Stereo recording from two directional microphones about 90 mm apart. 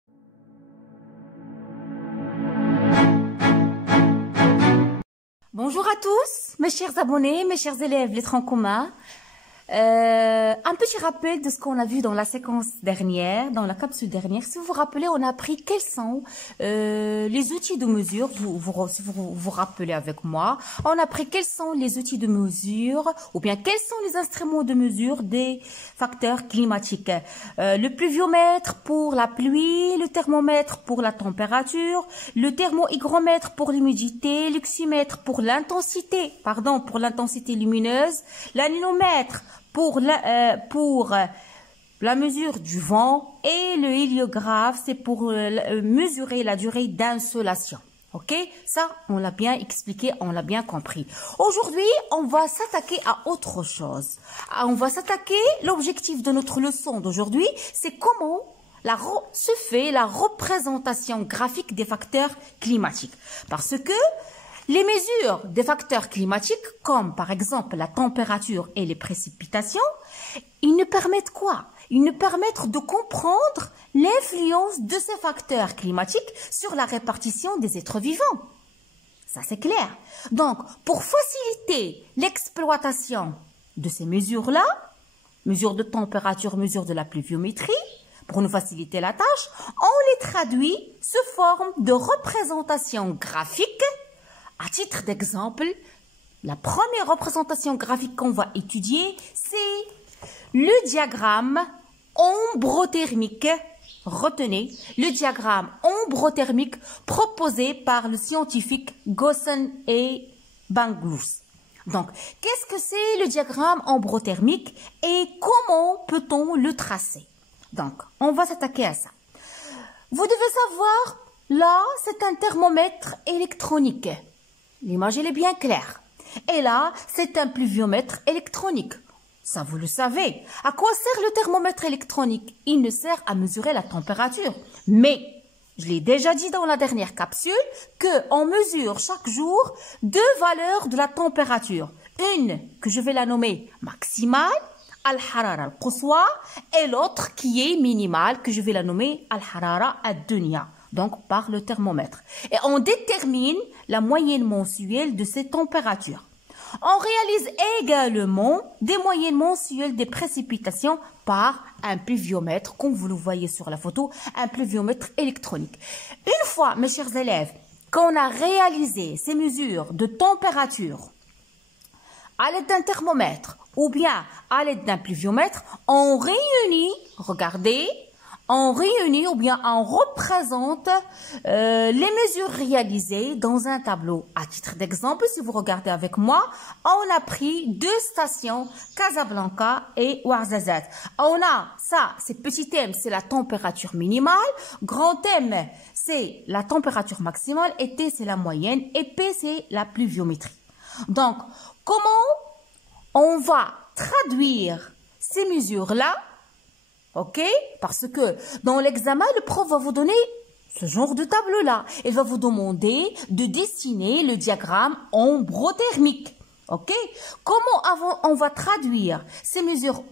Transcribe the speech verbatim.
Bonjour à tous, mes chers abonnés, mes chers élèves, les troncs communs. Euh, un petit rappel de ce qu'on a vu dans la séquence dernière, dans la capsule dernière. Si vous vous rappelez, on a appris quels sont euh, les outils de mesure. Vous, vous, si vous vous rappelez avec moi, on a appris quels sont les outils de mesure, ou bien quels sont les instruments de mesure des facteurs climatiques. Euh, le pluviomètre pour la pluie, le thermomètre pour la température, le thermohygromètre pour l'humidité, l'oxymètre pour l'intensité, pardon, pour l'intensité lumineuse, l'anémomètre pour la, euh, pour la mesure du vent, et le héliographe, c'est pour euh, mesurer la durée d'insolation. Ok, ça, on l'a bien expliqué, on l'a bien compris. Aujourd'hui, on va s'attaquer à autre chose. On va s'attaquer, l'objectif de notre leçon d'aujourd'hui, c'est comment la se fait la représentation graphique des facteurs climatiques. Parce que les mesures des facteurs climatiques, comme par exemple la température et les précipitations, ils nous permettent quoi? Ils nous permettent de comprendre l'influence de ces facteurs climatiques sur la répartition des êtres vivants. Ça, c'est clair. Donc, pour faciliter l'exploitation de ces mesures-là, mesures de température, mesures de la pluviométrie, pour nous faciliter la tâche, on les traduit sous forme de représentation graphique. À titre d'exemple, la première représentation graphique qu'on va étudier, c'est le diagramme ombrothermique. Retenez, le diagramme ombrothermique proposé par le scientifique Gosson et Banglus. Donc, qu'est-ce que c'est le diagramme ombrothermique et comment peut-on le tracer? Donc, on va s'attaquer à ça. Vous devez savoir, là, c'est un thermomètre électronique. L'image, elle est bien claire. Et là, c'est un pluviomètre électronique. Ça, vous le savez. À quoi sert le thermomètre électronique? Il ne sert à mesurer la température. Mais, je l'ai déjà dit dans la dernière capsule, qu'on mesure chaque jour deux valeurs de la température. Une, que je vais la nommer maximale, al-harara al-quswa, et l'autre qui est minimale, que je vais la nommer al-harara ad-dunya. Donc par le thermomètre. Et on détermine la moyenne mensuelle de ces températures. On réalise également des moyennes mensuelles des précipitations par un pluviomètre, comme vous le voyez sur la photo, un pluviomètre électronique. Une fois, mes chers élèves, qu'on a réalisé ces mesures de température à l'aide d'un thermomètre ou bien à l'aide d'un pluviomètre, on réunit, regardez, on réunit ou bien on représente euh, les mesures réalisées dans un tableau. À titre d'exemple, si vous regardez avec moi, on a pris deux stations, Casablanca et Ouarzazate. On a ça, c'est petit m, c'est la température minimale, grand M, c'est la température maximale, et T, c'est la moyenne, et P, c'est la pluviométrie. Donc, comment on va traduire ces mesures-là? Ok, parce que dans l'examen, le prof va vous donner ce genre de tableau-là. Il va vous demander de dessiner le diagramme ombrothermique. Ok, comment on va traduire ces mesures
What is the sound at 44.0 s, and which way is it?
A woman's voice, 25° left (ahead or behind).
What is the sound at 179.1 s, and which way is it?
A woman's voice, 40° left (ahead or behind).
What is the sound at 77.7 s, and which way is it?
Speech, 5° left (ahead or behind).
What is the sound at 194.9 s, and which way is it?
A woman's voice, 45° left (ahead or behind).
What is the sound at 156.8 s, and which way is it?
A woman's voice, 15° left (ahead or behind).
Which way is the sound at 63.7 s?
30° left (ahead or behind).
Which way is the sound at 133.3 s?
35° left (ahead or behind).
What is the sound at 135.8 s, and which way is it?
A woman's voice, 20° left (ahead or behind).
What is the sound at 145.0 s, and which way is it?
A woman's voice, 20° left (ahead or behind).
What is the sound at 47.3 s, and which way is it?
A woman's voice, 15° left (ahead or behind).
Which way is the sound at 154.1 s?
25° left (ahead or behind).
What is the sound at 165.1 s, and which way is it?
A woman's voice, 10° left (ahead or behind).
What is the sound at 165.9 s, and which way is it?
Speech, 20° left (ahead or behind).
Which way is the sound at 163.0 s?
30° left (ahead or behind).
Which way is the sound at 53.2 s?
35° left (ahead or behind).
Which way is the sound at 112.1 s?
35° left (ahead or behind).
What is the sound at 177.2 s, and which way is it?
A woman's voice, 10° left (ahead or behind).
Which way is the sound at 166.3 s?
35° left (ahead or behind).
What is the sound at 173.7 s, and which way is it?
A woman's voice, 25° left (ahead or behind).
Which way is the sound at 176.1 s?
35° left (ahead or behind).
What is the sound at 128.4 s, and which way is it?
A woman's voice, 10° left (ahead or behind).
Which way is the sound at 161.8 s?
5° left (ahead or behind).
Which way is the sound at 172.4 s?
30° left (ahead or behind).